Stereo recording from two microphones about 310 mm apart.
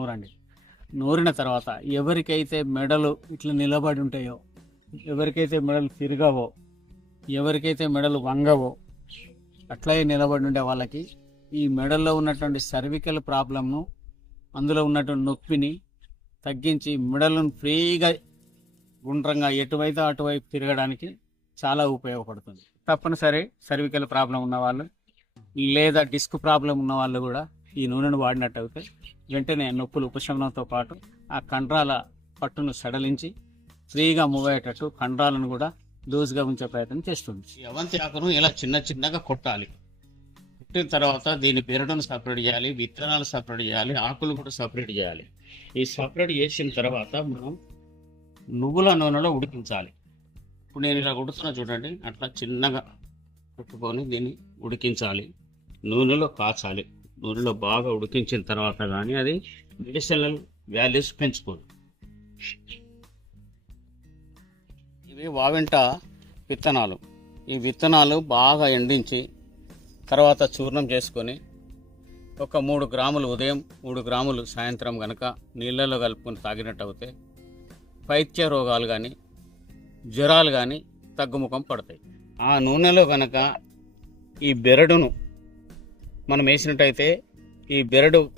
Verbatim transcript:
నూరండి. నూరిన తర్వాత ఎవరికైతే మెడలు ఇట్లా నిలబడి ఉంటాయో, ఎవరికైతే మెడలు తిరగవో, ఎవరికైతే మెడలు వంగవో, అట్లాగే నిలబడి ఉండే వాళ్ళకి ఈ మెడల్లో ఉన్నటువంటి సర్వికల్ ప్రాబ్లంను, అందులో ఉన్నటువంటి నొప్పిని తగ్గించి మెడలను ఫ్రీగా గుండ్రంగా ఎటువైతే అటువైపు తిరగడానికి చాలా ఉపయోగపడుతుంది. తప్పనిసరి సర్వికల్ ప్రాబ్లం ఉన్నవాళ్ళు లేదా డిస్క్ ప్రాబ్లం ఉన్న వాళ్ళు కూడా ఈ నూనెను వాడినట్టయితే వెంటనే నొప్పులు ఉపశమనంతో పాటు ఆ కండరాల పట్టును సడలించి ఫ్రీగా మూవ్ అయ్యేటట్టు కండరాలను కూడా లూజ్గా ఉంచే ప్రయత్నం చేస్తుంది. ఈ అవంతి ఆకును ఇలా చిన్న చిన్నగా కొట్టాలి. కొట్టిన తర్వాత దీని బెరడును సపరేట్ చేయాలి, విత్తనాలు సపరేట్ చేయాలి, ఆకులు కూడా సపరేట్ చేయాలి. ఈ సపరేట్ చేసిన తర్వాత మనం నువ్వుల నూనెలో ఉడికించాలి. ఇప్పుడు నేను ఇలా ఉడుతున్నా చూడండి, అట్లా చిన్నగా పెట్టుకొని దీన్ని ఉడికించాలి, నూనెలో కాచాలి. నూనెలో బాగా ఉడికించిన తర్వాత కానీ అది మెడిసినల్ వాల్యూస్ పెంచుకోదు. ఇవి వావింట విత్తనాలు. ఈ విత్తనాలు బాగా ఎండించి తర్వాత చూర్ణం చేసుకొని ఒక మూడు గ్రాములు ఉదయం, మూడు గ్రాములు సాయంత్రం కనుక నీళ్ళలో కలుపుకొని తాగినట్టు అవుతే పైత్య రోగాలు కానీ జ్వరాలు కానీ తగ్గుముఖం పడతాయి. ఆ నూనెలో కనుక ఈ బెరడును మనం వేసినట్టయితే ఈ బెరడు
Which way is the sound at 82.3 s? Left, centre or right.
Left.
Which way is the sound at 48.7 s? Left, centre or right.
Left.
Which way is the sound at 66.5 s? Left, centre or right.
Centre.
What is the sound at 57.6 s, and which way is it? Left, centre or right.
Speech, centre.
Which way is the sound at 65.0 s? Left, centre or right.
Centre.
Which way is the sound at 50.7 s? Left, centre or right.
Centre.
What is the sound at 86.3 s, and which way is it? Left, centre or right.
Speech, left.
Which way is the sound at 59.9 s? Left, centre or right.
Centre.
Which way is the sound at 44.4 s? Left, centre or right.
Centre.